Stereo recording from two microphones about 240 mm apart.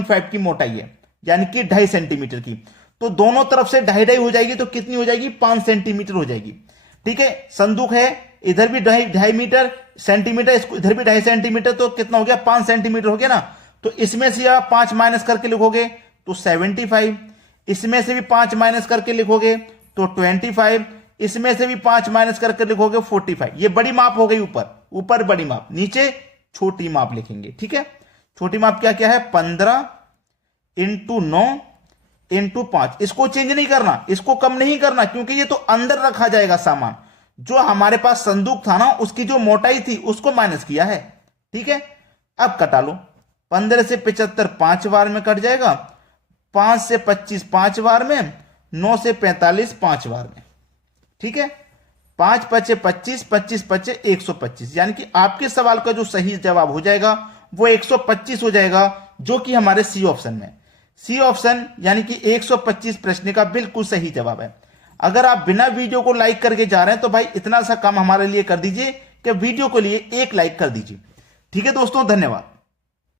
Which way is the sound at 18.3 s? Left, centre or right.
Centre.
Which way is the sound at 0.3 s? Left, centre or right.
Centre.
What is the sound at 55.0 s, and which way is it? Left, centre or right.
A man's voice, centre.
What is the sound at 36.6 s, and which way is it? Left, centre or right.
Speech, centre.